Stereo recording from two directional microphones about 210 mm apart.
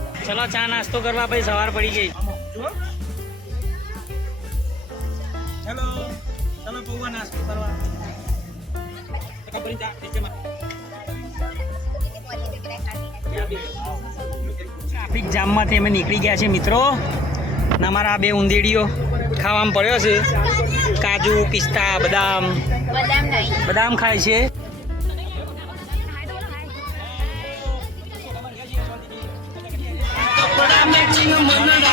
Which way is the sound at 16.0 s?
15° left (ahead or behind).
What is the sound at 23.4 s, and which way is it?
Speech, 15° right (ahead or behind).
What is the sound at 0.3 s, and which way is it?
Speech, 5° left (ahead or behind).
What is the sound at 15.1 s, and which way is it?
Speech, 10° left (ahead or behind).